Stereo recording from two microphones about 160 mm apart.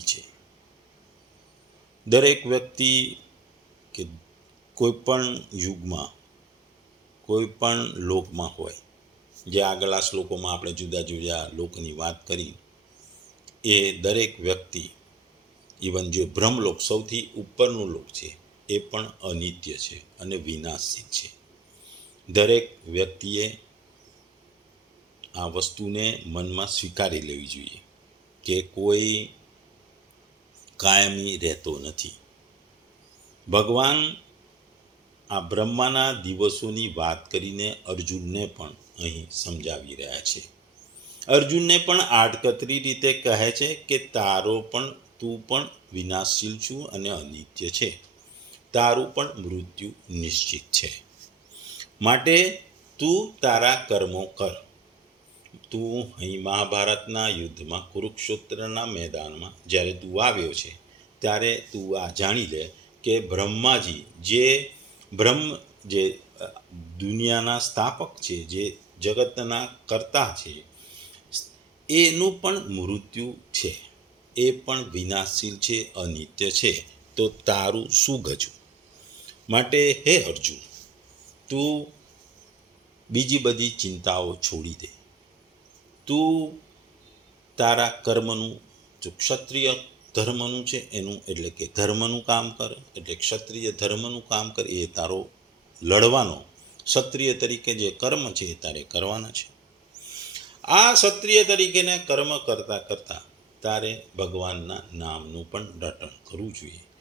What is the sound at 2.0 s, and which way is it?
A man's voice, 25° right (ahead or behind).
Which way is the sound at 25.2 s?
30° right (ahead or behind).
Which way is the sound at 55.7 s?
35° right (ahead or behind).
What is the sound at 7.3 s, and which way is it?
A man's voice, 25° right (ahead or behind).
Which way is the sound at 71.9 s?
30° right (ahead or behind).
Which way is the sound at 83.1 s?
25° right (ahead or behind).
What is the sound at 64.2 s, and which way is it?
Speech, 40° right (ahead or behind).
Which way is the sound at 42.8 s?
30° right (ahead or behind).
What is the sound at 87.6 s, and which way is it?
Speech, 30° right (ahead or behind).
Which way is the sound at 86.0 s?
30° right (ahead or behind).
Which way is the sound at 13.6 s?
35° right (ahead or behind).